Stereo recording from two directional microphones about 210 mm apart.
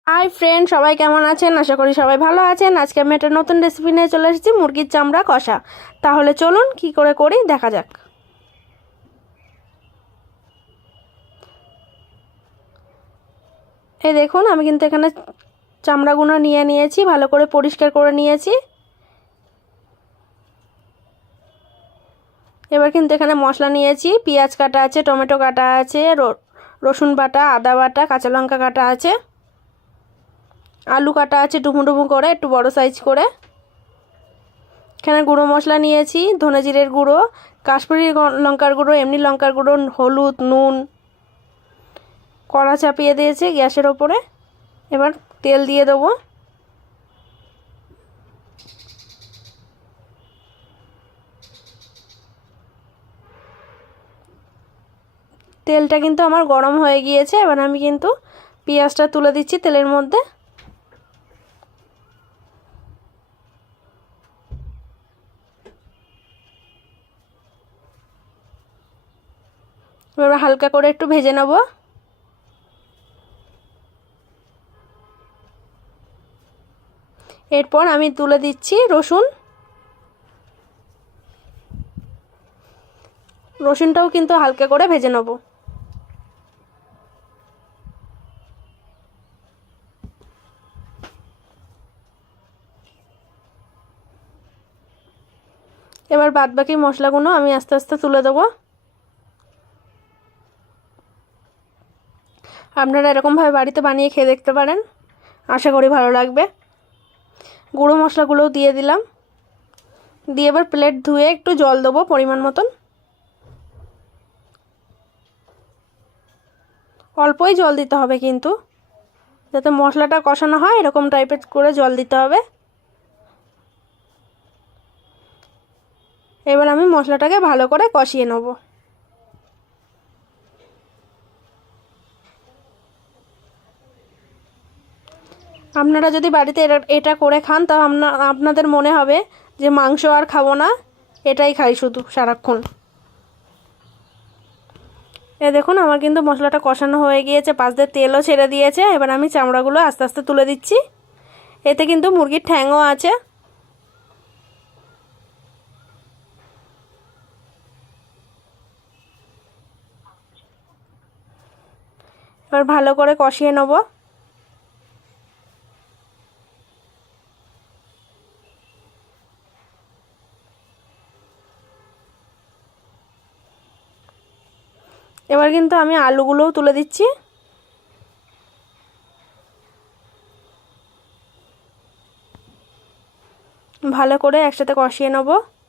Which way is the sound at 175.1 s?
10° left (ahead or behind).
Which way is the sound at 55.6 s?
15° left (ahead or behind).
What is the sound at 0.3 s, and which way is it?
Speech, 20° left (ahead or behind).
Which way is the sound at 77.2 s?
20° left (ahead or behind).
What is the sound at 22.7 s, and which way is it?
Speech, 15° left (ahead or behind).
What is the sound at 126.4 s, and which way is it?
Speech, 15° left (ahead or behind).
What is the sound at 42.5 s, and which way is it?
Speech, 15° left (ahead or behind).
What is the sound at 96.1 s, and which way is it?
Speech, 15° left (ahead or behind).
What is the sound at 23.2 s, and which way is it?
Speech, 15° left (ahead or behind).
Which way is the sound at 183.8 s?
10° left (ahead or behind).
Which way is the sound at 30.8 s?
15° left (ahead or behind).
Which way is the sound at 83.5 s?
15° left (ahead or behind).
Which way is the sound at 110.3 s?
15° left (ahead or behind).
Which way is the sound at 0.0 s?
15° left (ahead or behind).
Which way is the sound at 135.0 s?
20° left (ahead or behind).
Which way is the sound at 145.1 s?
10° left (ahead or behind).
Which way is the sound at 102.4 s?
15° left (ahead or behind).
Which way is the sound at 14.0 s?
15° left (ahead or behind).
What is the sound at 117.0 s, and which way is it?
Speech, 15° left (ahead or behind).